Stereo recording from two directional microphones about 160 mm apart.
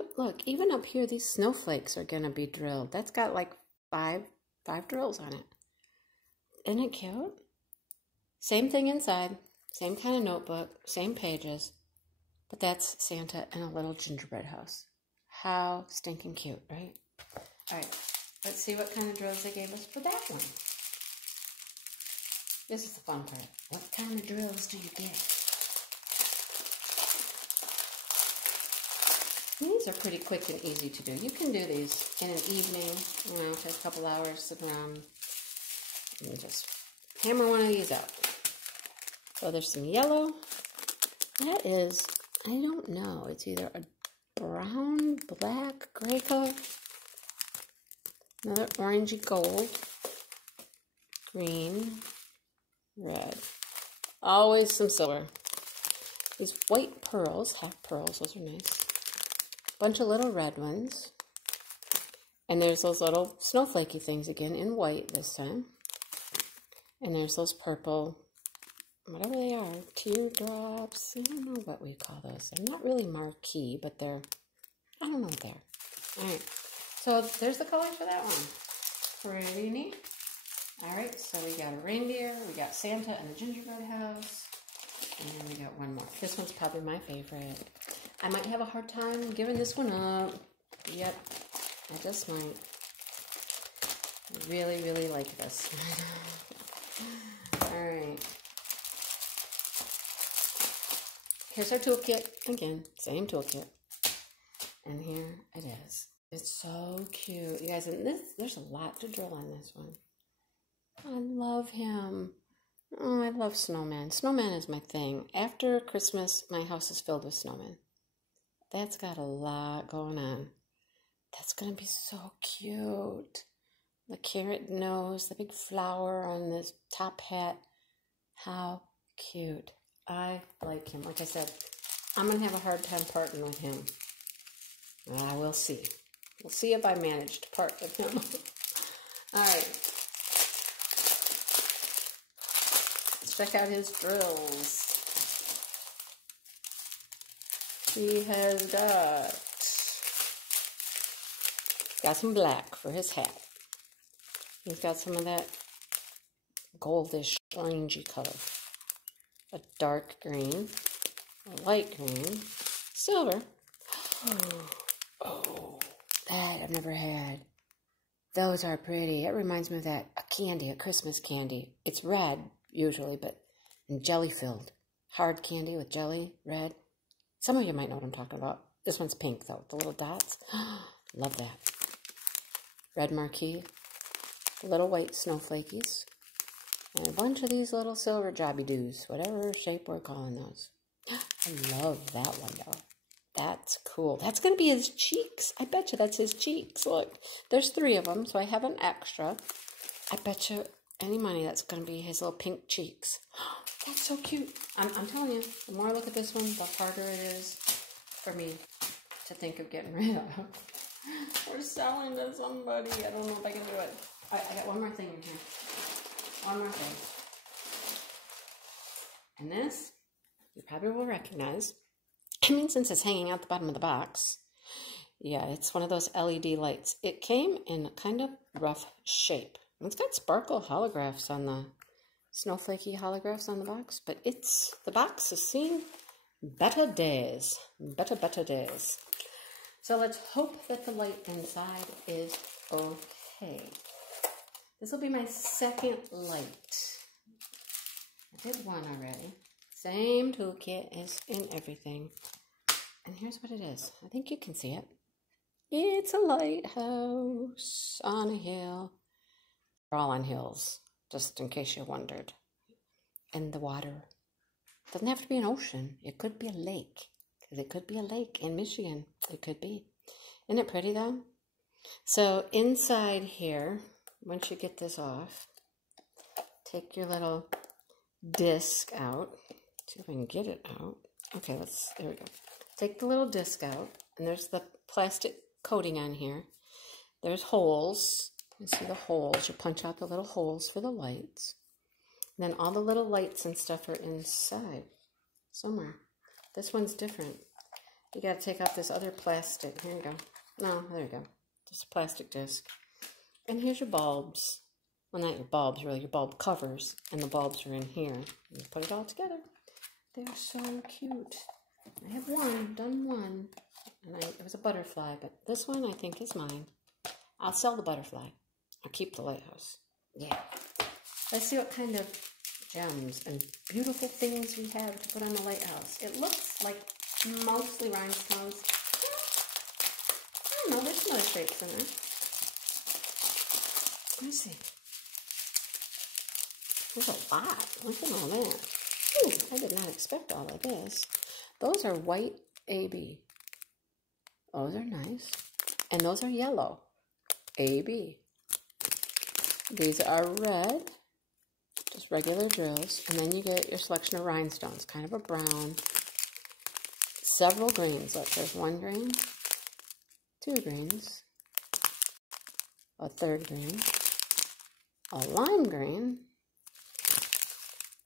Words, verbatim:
look, even up here, these snowflakes are going to be drilled. That's got like five, five drills on it. Isn't it cute? Same thing inside. Same kind of notebook. Same pages. But that's Santa in a little gingerbread house. How stinking cute, right? All right. Let's see what kind of drills they gave us for that one. This is the fun part. What kind of drills do you get? These are pretty quick and easy to do. You can do these in an evening, you know, take a couple hours, sit around, and just hammer one of these out. So there's some yellow. That is, I don't know, it's either a brown, black, gray color. Another orangey gold, green, red. Always some silver. These white pearls, half pearls, those are nice. Bunch of little red ones. And there's those little snowflakey things again in white this time. And there's those purple, whatever they are, teardrops. I don't know what we call those. They're not really marquee, but they're, I don't know what they are. All right. So there's the color for that one. Pretty neat. All right, so we got a reindeer, we got Santa and a gingerbread house, and then we got one more. This one's probably my favorite. I might have a hard time giving this one up. Yep, I just might. I really, really like this. All right. Here's our toolkit. Again, same toolkit. And here it is. It's so cute. You guys, and this, there's a lot to drill on this one. I love him. Oh, I love snowman. Snowman is my thing. After Christmas, my house is filled with snowmen. That's got a lot going on. That's going to be so cute. The carrot nose, the big flower on this top hat. How cute. I like him. Like I said, I'm going to have a hard time parting with him. Ah, we'll see. We'll see if I manage to part with him. All right. Let's check out his drills. He has got, got some black for his hat. He's got some of that goldish, orangey color. A dark green, a light green, silver. Oh, that I've never had. Those are pretty. It reminds me of that, a candy, a Christmas candy. It's red, usually, but jelly-filled. Hard candy with jelly, red. Some of you might know what I'm talking about. This one's pink, though, the little dots. Love that. Red marquee. Little white snowflakies. And a bunch of these little silver jobby-doos, whatever shape we're calling those. I love that one, though. That's cool. That's going to be his cheeks. I bet you that's his cheeks. Look, there's three of them, so I have an extra. I bet you any money that's going to be his little pink cheeks. That's so cute. I'm, I'm telling you, the more I look at this one, the harder it is for me to think of getting rid of. We're selling to somebody. I don't know if I can do it. I, I got one more thing in here. One more thing. And this, you probably will recognize. I mean, since it's hanging out the bottom of the box. Yeah, it's one of those L E D lights. It came in a kind of rough shape. It's got sparkle holographs on the, snowflakey holographs on the box. But it's, the box has seen better days. Better, better days. So let's hope that the light inside is okay. This will be my second light. I did one already. Same toolkit is in everything. And here's what it is. I think you can see it. It's a lighthouse on a hill. They're all on hills, just in case you wondered. And the water. It doesn't have to be an ocean. It could be a lake. Because it could be a lake in Michigan. It could be. Isn't it pretty, though? So inside here, once you get this off, take your little disc out. See if I can get it out. Okay, let's, there we go. Take the little disc out, and there's the plastic coating on here. There's holes. You see the holes. You punch out the little holes for the lights. And then all the little lights and stuff are inside somewhere. This one's different. You got to take off this other plastic. Here you go. No, there you go. Just a plastic disc. And here's your bulbs. Well, not your bulbs, really. Your bulb covers. And the bulbs are in here. You put it all together. They're so cute. I have one. Done one. And I, it was a butterfly. But this one, I think, is mine. I'll sell the butterfly. I'll keep the lighthouse. Yeah. Let's see what kind of gems and beautiful things we have to put on the lighthouse. It looks like mostly rhinestones. I don't know, there's some other shapes in there. Let me see. There's a lot. Look at all that. Ooh, I did not expect all of this. Those are white A B. Those are nice. And those are yellow A B. These are red. Just regular drills, and then you get your selection of rhinestones, kind of a brown. Several greens. Look, there's one green, two greens, a third green, a lime green,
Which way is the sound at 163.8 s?
35° left (ahead or behind).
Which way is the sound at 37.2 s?
55° left (ahead or behind).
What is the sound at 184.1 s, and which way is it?
Crumpling, 35° left (ahead or behind).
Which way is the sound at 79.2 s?
55° left (ahead or behind).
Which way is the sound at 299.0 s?
55° left (ahead or behind).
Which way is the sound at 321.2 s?
55° left (ahead or behind).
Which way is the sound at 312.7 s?
65° left (ahead or behind).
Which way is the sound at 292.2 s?
50° left (ahead or behind).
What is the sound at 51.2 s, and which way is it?
Speech, 35° left (ahead or behind).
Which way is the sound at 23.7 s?
50° left (ahead or behind).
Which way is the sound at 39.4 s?
40° left (ahead or behind).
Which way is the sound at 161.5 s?
35° left (ahead or behind).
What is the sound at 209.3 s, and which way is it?
Speech, 60° left (ahead or behind).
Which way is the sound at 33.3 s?
60° left (ahead or behind).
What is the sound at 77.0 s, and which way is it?
Speech, 55° left (ahead or behind).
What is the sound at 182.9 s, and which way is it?
A woman's voice, 25° left (ahead or behind).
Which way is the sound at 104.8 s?
55° left (ahead or behind).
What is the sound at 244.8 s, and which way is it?
Speech, 60° left (ahead or behind).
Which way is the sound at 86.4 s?
50° left (ahead or behind).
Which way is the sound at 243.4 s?
55° left (ahead or behind).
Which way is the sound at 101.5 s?
60° left (ahead or behind).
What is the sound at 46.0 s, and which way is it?
Speech, 30° left (ahead or behind).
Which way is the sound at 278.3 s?
50° left (ahead or behind).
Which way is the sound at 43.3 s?
20° left (ahead or behind).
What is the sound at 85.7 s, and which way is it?
Speech, 65° left (ahead or behind).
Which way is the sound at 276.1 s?
50° left (ahead or behind).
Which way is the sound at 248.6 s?
60° left (ahead or behind).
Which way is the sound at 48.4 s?
20° left (ahead or behind).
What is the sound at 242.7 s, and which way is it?
Speech, 65° left (ahead or behind).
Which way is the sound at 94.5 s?
60° left (ahead or behind).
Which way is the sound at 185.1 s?
25° left (ahead or behind).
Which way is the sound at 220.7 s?
55° left (ahead or behind).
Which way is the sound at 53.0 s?
35° left (ahead or behind).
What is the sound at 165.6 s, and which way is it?
A woman's voice, 30° left (ahead or behind).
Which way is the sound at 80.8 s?
50° left (ahead or behind).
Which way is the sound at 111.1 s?
30° left (ahead or behind).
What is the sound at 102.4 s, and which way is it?
Speech, 45° left (ahead or behind).